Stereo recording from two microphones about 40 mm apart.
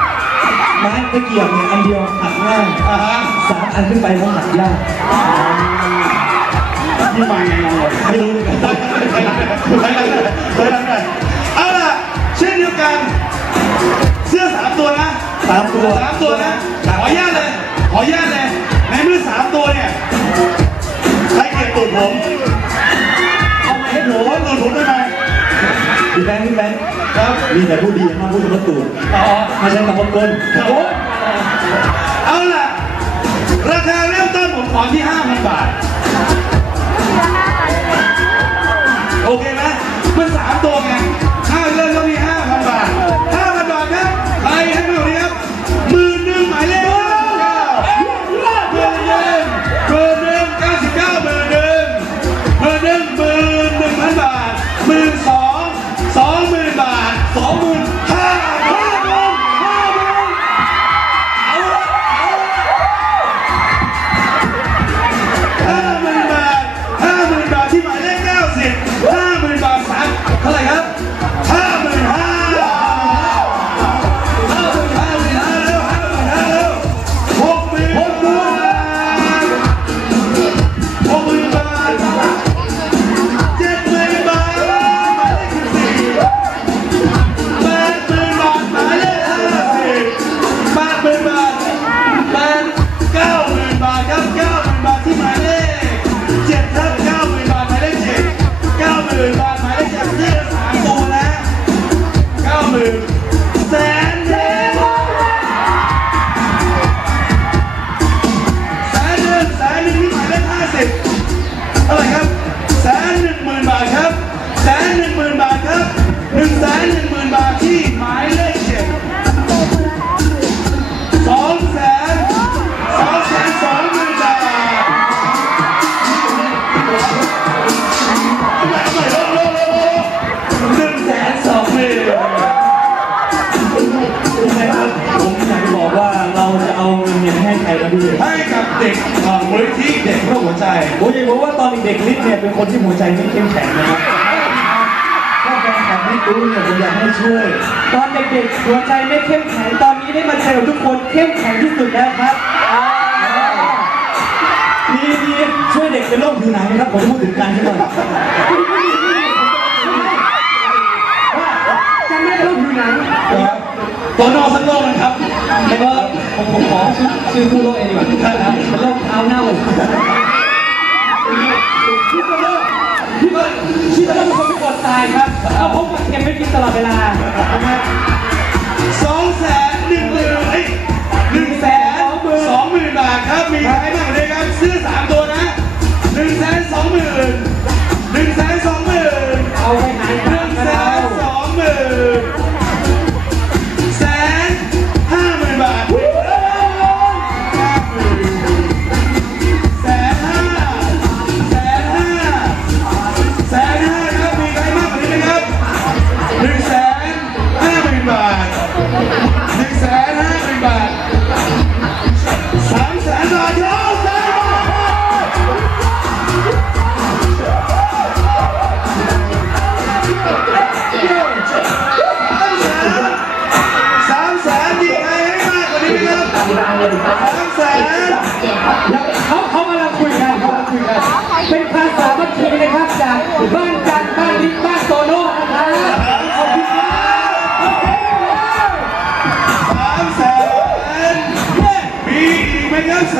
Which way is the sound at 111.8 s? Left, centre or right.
Centre.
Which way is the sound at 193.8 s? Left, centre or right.
Centre.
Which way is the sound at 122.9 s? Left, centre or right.
Centre.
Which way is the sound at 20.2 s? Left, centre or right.
Centre.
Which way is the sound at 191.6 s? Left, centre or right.
Centre.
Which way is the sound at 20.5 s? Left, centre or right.
Centre.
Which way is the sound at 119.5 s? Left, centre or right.
Centre.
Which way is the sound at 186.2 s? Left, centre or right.
Centre.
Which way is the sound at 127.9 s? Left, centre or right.
Centre.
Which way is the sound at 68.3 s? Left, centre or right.
Centre.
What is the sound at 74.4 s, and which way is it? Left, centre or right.
Music, centre.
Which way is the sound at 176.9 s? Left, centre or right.
Centre.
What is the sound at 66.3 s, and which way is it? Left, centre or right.
Music, centre.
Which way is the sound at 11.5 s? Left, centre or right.
Centre.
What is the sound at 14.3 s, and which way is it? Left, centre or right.
A man's voice, centre.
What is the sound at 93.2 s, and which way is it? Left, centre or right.
Music, centre.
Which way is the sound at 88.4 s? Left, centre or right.
Centre.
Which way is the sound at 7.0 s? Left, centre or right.
Centre.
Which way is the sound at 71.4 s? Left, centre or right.
Centre.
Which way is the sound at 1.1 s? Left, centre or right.
Centre.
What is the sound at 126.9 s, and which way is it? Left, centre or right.
Crowd, centre.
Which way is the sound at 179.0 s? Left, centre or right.
Centre.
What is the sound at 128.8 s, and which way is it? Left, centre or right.
Music, centre.